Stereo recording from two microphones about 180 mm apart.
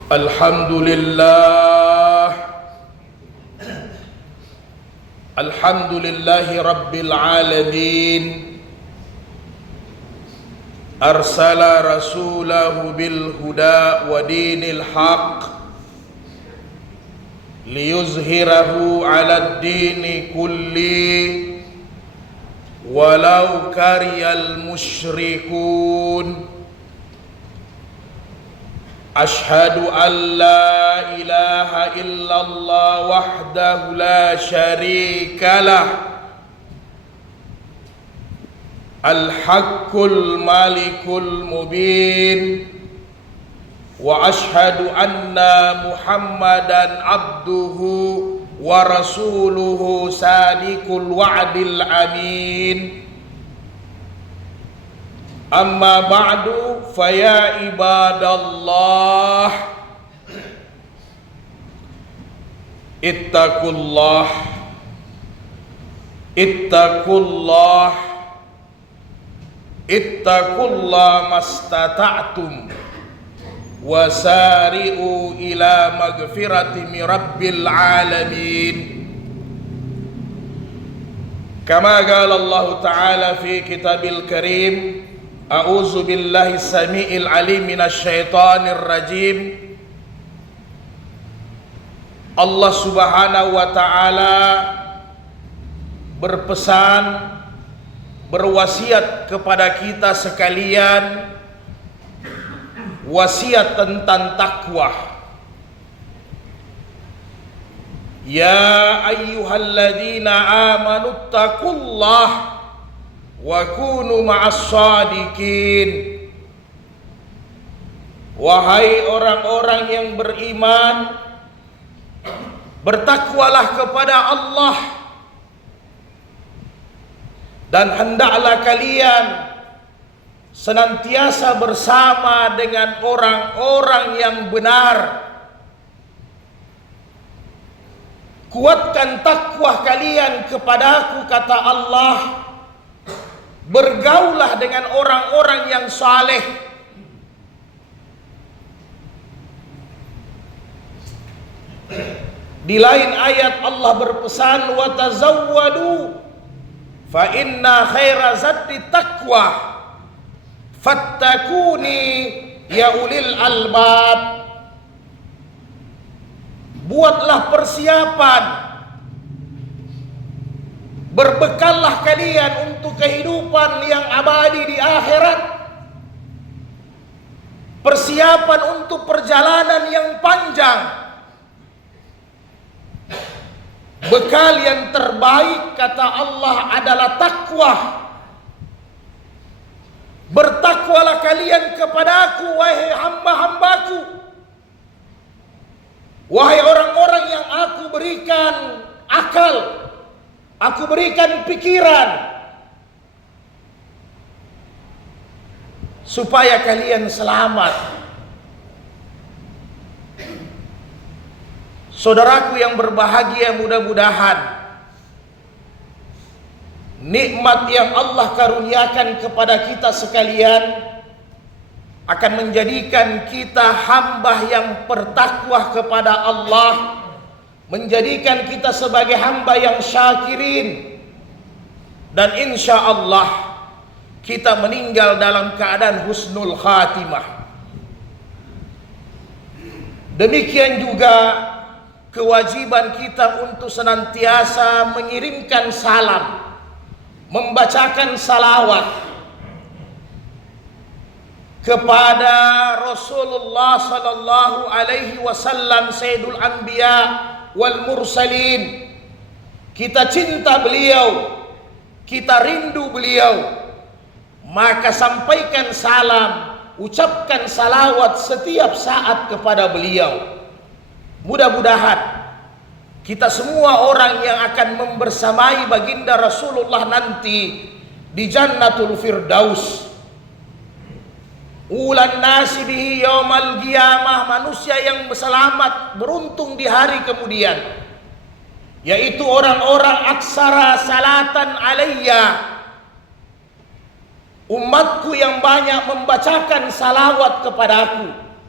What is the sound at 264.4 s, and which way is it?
A man's voice, 30° left (ahead or behind).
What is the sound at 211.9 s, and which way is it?
A man's voice, 35° left (ahead or behind).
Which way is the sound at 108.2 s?
30° left (ahead or behind).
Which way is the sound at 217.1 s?
35° left (ahead or behind).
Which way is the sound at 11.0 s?
35° left (ahead or behind).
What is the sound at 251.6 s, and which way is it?
A man's voice, 35° left (ahead or behind).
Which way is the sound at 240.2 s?
30° left (ahead or behind).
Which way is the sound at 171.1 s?
30° left (ahead or behind).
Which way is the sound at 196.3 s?
30° left (ahead or behind).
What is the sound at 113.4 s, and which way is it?
Mantra, 30° left (ahead or behind).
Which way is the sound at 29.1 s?
35° left (ahead or behind).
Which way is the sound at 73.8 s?
35° left (ahead or behind).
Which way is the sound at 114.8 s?
30° left (ahead or behind).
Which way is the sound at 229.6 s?
35° left (ahead or behind).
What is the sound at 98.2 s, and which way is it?
Mantra, 35° left (ahead or behind).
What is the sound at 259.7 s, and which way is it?
A man's voice, 30° left (ahead or behind).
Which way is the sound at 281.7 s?
35° left (ahead or behind).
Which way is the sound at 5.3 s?
35° left (ahead or behind).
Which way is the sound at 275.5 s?
30° left (ahead or behind).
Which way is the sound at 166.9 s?
35° left (ahead or behind).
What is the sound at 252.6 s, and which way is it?
A man's voice, 35° left (ahead or behind).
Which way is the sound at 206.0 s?
30° left (ahead or behind).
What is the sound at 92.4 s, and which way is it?
Mantra, 35° left (ahead or behind).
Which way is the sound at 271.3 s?
30° left (ahead or behind).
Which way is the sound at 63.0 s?
35° left (ahead or behind).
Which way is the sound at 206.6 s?
30° left (ahead or behind).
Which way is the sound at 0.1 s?
35° left (ahead or behind).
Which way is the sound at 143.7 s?
35° left (ahead or behind).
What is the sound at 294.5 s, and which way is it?
A man's voice, 35° left (ahead or behind).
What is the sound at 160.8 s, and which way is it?
A man's voice, 35° left (ahead or behind).